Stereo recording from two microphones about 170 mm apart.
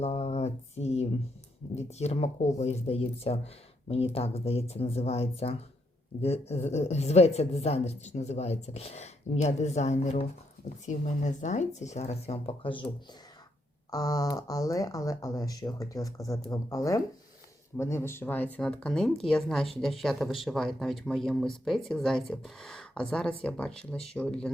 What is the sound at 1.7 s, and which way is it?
Speech, 40° left (ahead or behind).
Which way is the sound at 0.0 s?
40° left (ahead or behind).